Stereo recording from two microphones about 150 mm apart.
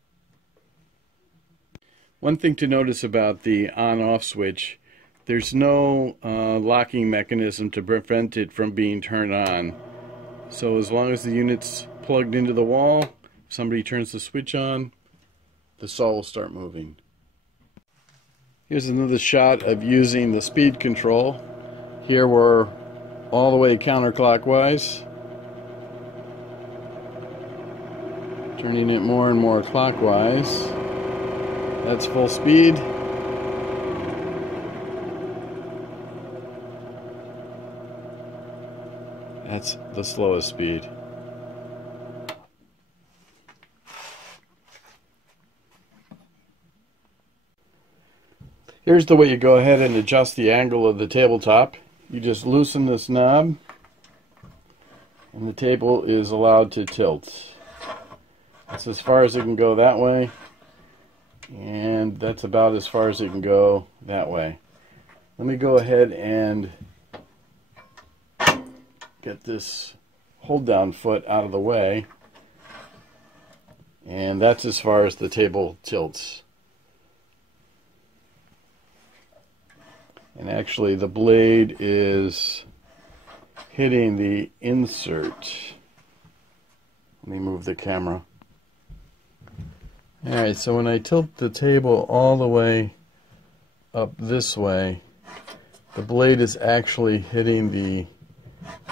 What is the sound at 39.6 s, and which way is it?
Speech, 50° left (ahead or behind).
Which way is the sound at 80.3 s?
40° right (ahead or behind).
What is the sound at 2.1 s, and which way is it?
Speech, 55° right (ahead or behind).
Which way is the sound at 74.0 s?
40° right (ahead or behind).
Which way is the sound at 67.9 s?
10° right (ahead or behind).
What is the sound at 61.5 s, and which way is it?
Speech, 40° right (ahead or behind).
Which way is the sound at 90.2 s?
35° left (ahead or behind).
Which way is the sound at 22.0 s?
35° left (ahead or behind).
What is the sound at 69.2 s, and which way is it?
Speech, 40° right (ahead or behind).